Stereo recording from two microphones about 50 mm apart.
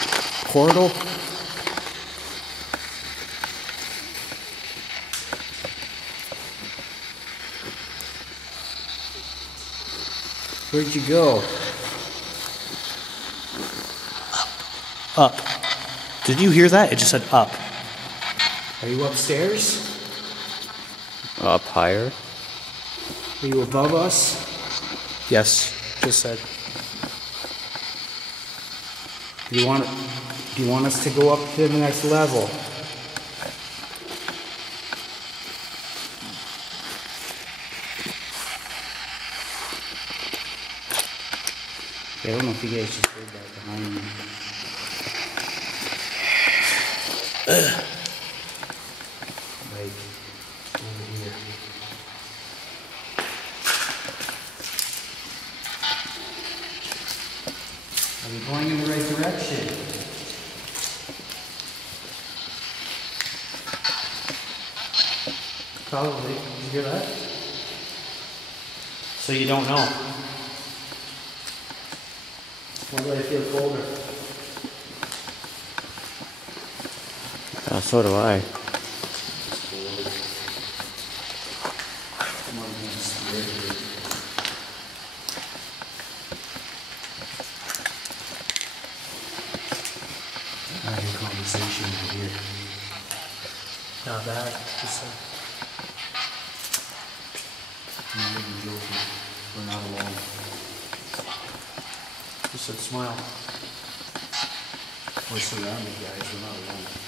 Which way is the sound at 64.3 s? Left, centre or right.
Centre.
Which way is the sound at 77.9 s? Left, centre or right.
Centre.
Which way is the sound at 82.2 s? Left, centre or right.
Centre.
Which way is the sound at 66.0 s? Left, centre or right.
Centre.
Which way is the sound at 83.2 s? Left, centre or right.
Centre.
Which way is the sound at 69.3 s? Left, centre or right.
Left.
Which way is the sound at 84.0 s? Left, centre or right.
Centre.